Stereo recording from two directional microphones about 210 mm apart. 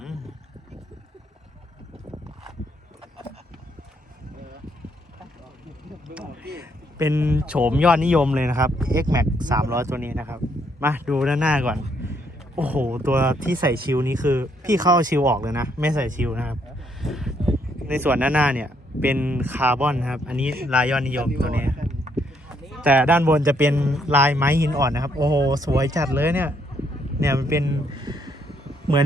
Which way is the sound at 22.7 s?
5° right (ahead or behind).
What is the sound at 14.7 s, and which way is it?
A man's voice, 15° right (ahead or behind).